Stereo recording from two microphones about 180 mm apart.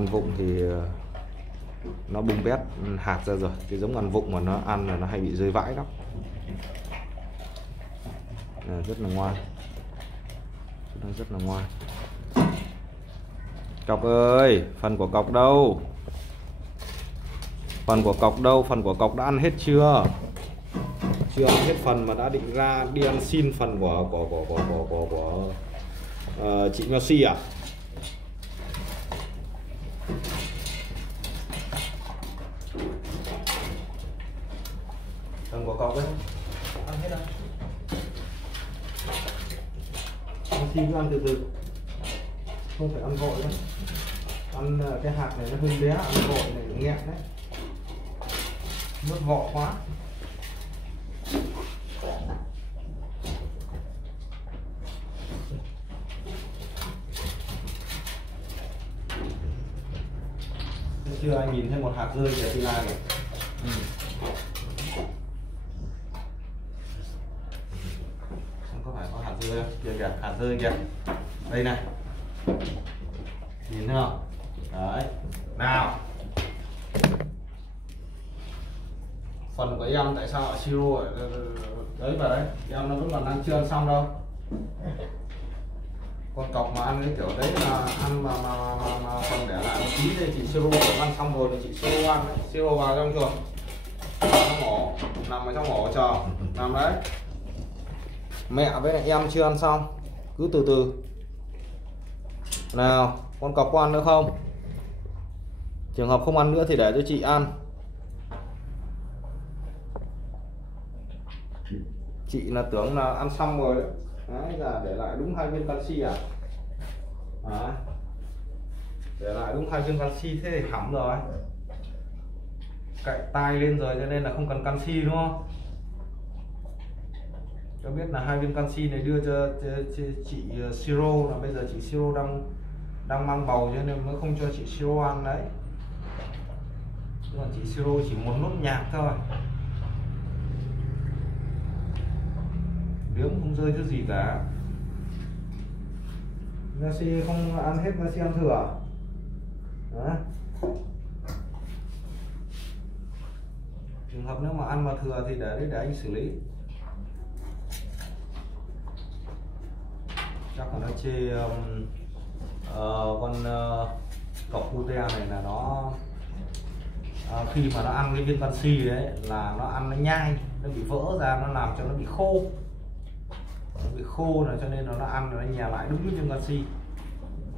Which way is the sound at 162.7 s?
5° left (ahead or behind).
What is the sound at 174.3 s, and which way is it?
Speech, 10° left (ahead or behind).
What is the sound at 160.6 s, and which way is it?
Speech, 10° left (ahead or behind).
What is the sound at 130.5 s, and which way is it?
A man's voice, 10° left (ahead or behind).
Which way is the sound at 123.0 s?
10° left (ahead or behind).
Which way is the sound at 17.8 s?
5° right (ahead or behind).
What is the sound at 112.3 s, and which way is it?
A man's voice, 20° left (ahead or behind).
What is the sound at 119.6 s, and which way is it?
A man's voice, 5° left (ahead or behind).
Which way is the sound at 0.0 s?
20° right (ahead or behind).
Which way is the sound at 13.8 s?
10° right (ahead or behind).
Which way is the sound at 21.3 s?
40° right (ahead or behind).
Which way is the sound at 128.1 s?
10° left (ahead or behind).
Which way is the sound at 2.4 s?
5° right (ahead or behind).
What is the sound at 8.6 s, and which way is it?
Speech, 5° right (ahead or behind).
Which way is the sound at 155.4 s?
10° left (ahead or behind).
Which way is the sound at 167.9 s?
10° left (ahead or behind).